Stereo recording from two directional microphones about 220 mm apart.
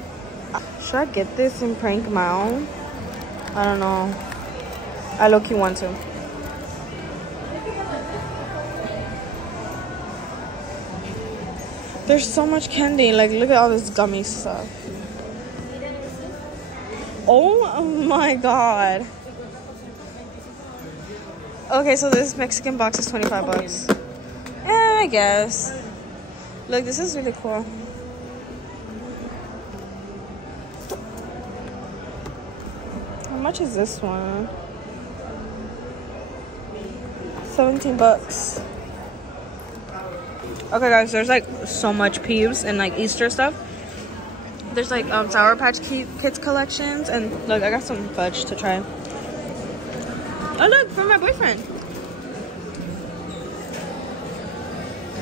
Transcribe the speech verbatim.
Should I get this and prank my own? I don't know. I low-key want to. There's so much candy. Like, look at all this gummy stuff. Oh my god. Okay, so this Mexican box is twenty-five bucks. Yeah, I guess. Look, this is really cool. How much is this one? seventeen bucks. Okay, guys, there's like so much peeves and like Easter stuff. There's like um Sour Patch Kids collections, and look, I got some fudge to try. Oh look, for my boyfriend.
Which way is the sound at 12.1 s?
25° right (ahead or behind).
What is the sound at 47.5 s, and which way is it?
Speech, centre (ahead or behind).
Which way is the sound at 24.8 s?
20° left (ahead or behind).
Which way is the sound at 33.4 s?
30° right (ahead or behind).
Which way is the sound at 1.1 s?
10° right (ahead or behind).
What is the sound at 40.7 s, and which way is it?
Speech, centre (ahead or behind).